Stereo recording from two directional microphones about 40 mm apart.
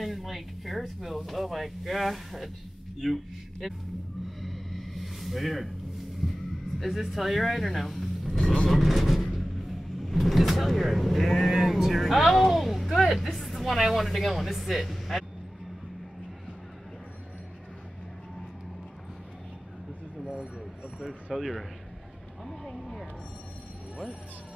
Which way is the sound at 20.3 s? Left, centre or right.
Centre.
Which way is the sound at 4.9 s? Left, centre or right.
Centre.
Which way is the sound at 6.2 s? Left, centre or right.
Centre.